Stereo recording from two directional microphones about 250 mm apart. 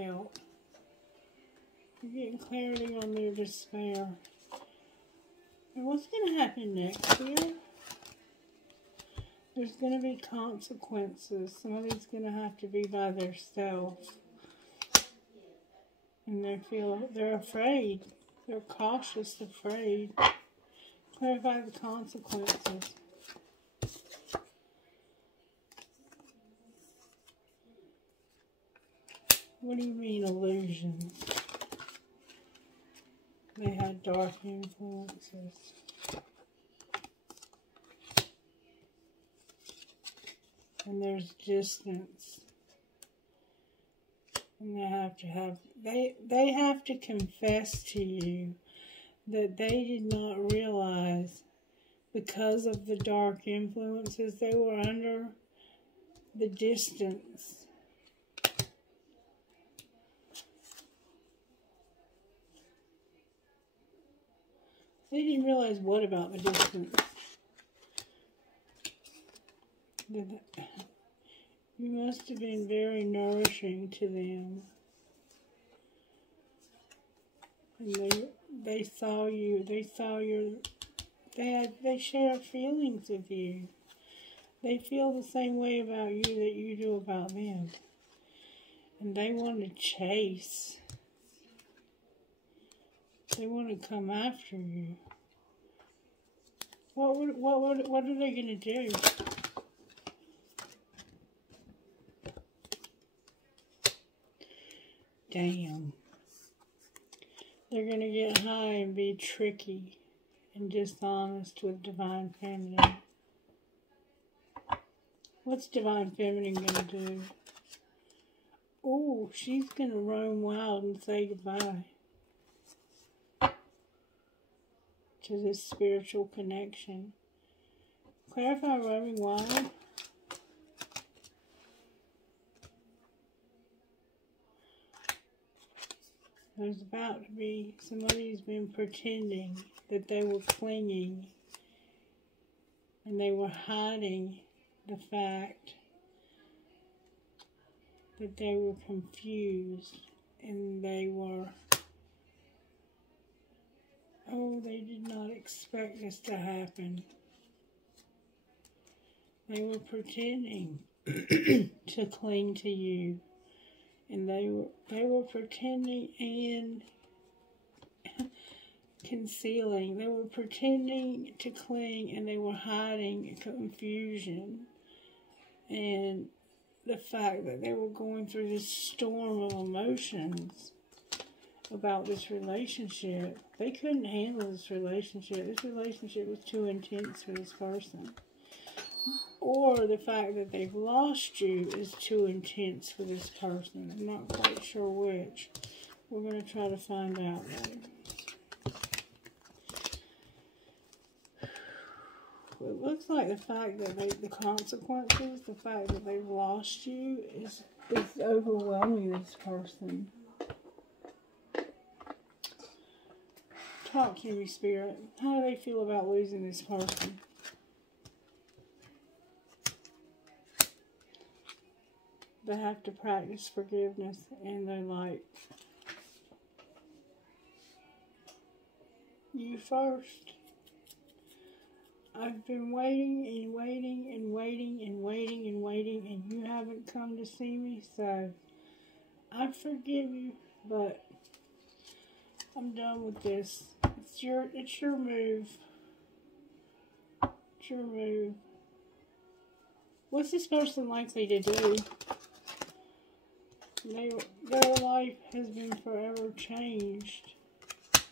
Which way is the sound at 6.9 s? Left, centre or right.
Centre.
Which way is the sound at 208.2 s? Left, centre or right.
Left.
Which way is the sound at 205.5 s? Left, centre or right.
Left.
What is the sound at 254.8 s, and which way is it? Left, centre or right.
Speech, left.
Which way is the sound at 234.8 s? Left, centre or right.
Left.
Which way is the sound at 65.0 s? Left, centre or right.
Left.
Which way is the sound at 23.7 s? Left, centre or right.
Left.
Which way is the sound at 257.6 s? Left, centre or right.
Centre.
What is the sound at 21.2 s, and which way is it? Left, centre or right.
Speech, left.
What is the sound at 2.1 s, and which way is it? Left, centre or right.
Speech, left.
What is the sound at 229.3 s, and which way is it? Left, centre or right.
Speech, left.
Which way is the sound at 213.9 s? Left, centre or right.
Left.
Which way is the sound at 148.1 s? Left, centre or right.
Left.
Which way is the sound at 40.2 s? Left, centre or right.
Left.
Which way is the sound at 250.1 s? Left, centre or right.
Left.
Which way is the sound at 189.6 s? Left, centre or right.
Left.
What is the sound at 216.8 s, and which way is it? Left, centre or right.
Speech, centre.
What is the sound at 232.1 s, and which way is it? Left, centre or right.
Speech, left.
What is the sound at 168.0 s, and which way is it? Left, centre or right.
Speech, left.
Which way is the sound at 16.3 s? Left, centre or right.
Left.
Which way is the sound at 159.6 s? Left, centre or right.
Left.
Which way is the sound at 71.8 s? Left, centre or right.
Left.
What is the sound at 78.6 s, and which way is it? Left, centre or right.
Speech, left.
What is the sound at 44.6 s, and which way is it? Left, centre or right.
A woman's voice, left.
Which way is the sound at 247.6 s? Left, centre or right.
Left.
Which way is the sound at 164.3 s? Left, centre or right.
Left.